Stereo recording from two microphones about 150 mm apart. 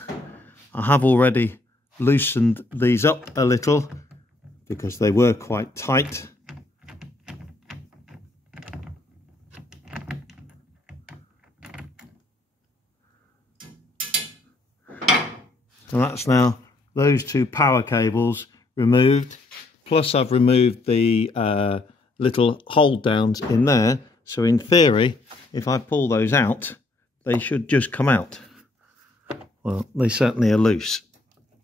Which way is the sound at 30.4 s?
5° left (ahead or behind).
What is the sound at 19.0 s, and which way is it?
Speech, 45° left (ahead or behind).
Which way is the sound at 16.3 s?
20° left (ahead or behind).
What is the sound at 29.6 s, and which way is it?
Speech, 10° right (ahead or behind).